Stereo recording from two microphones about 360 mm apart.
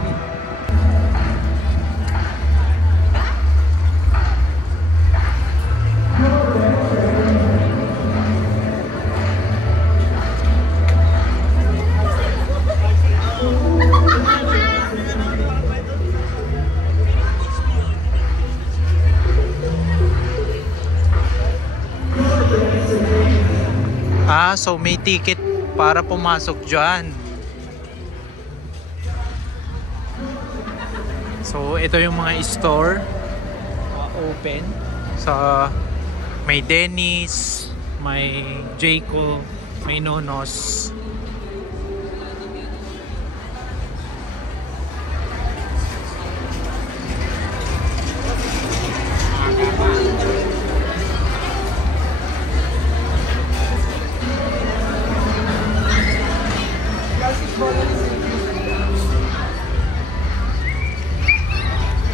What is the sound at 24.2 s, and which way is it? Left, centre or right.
Speech, centre.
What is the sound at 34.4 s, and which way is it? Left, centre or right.
Speech, centre.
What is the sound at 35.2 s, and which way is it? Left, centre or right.
Speech, centre.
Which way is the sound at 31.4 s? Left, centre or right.
Centre.